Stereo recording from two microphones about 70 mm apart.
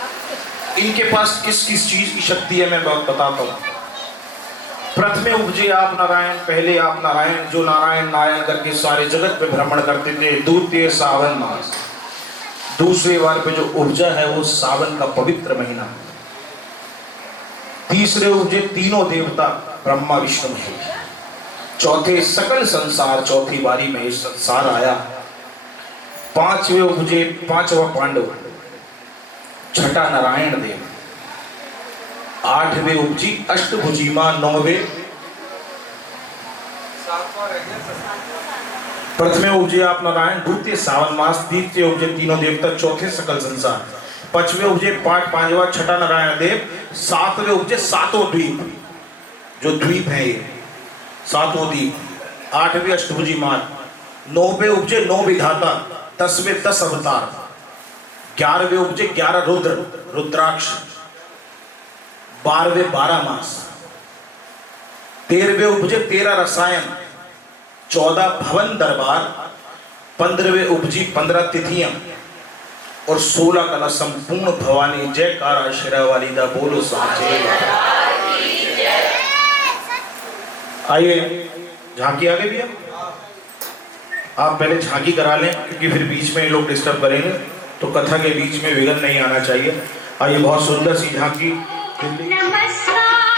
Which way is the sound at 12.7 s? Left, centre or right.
Left.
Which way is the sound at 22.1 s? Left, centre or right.
Left.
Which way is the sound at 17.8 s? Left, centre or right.
Left.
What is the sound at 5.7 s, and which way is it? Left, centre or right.
A man's voice, left.